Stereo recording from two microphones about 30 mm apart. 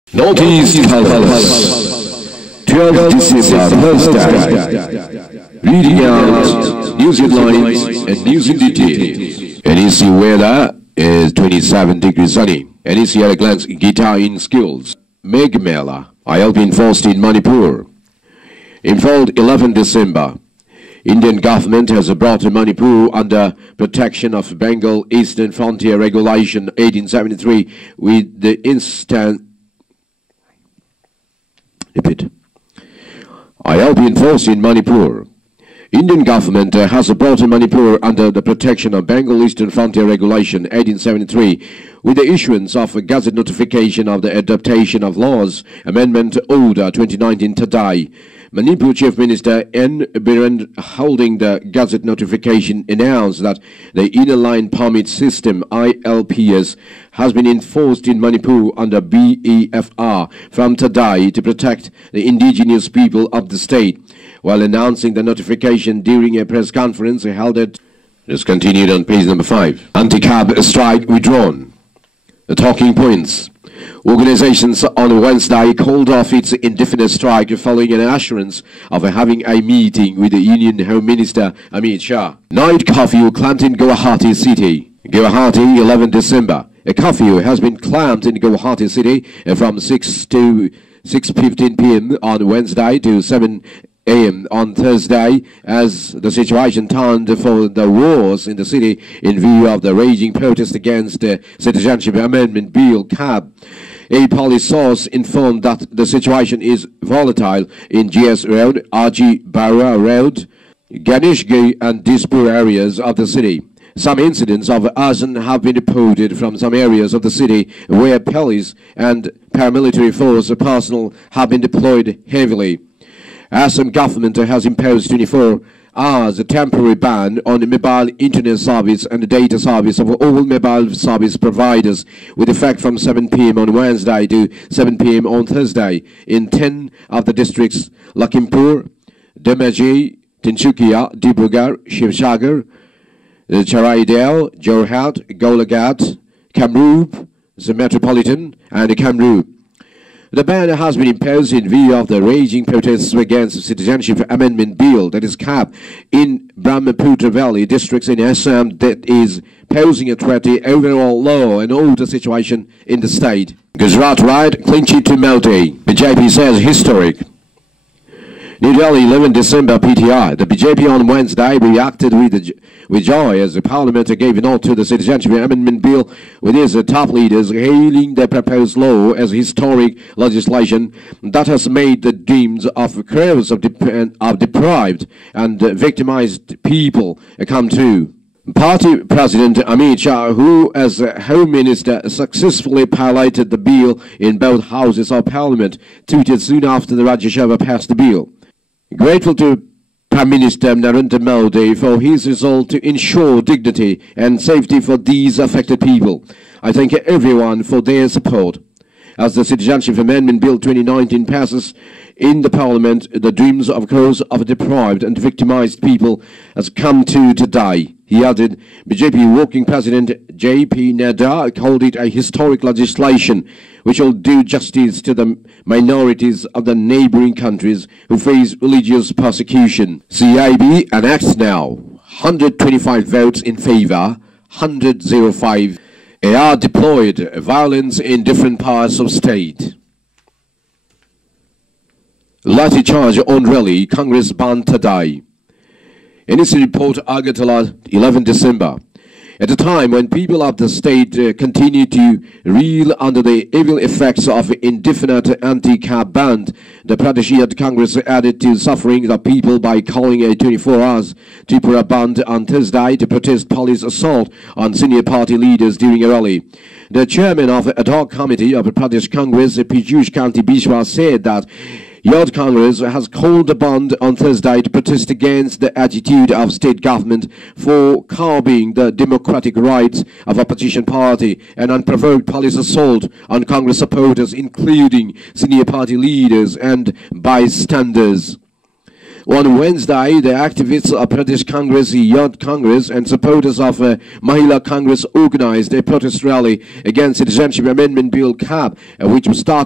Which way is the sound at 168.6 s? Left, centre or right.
Right.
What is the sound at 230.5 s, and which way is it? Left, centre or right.
Speech, right.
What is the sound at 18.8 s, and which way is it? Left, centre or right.
A man's voice, right.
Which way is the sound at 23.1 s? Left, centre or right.
Right.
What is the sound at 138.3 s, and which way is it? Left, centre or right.
A man's voice, right.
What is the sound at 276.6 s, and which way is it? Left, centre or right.
A man's voice, right.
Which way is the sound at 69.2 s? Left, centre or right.
Right.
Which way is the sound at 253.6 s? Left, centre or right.
Right.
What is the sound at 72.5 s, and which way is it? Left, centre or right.
A man's voice, right.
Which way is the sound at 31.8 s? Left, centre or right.
Right.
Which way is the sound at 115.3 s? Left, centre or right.
Right.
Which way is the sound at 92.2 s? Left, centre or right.
Right.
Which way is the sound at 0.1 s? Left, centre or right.
Right.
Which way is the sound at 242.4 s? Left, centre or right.
Right.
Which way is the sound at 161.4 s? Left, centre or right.
Right.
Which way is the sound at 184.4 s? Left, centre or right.
Right.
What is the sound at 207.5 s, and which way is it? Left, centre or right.
Speech, right.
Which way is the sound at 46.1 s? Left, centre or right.
Right.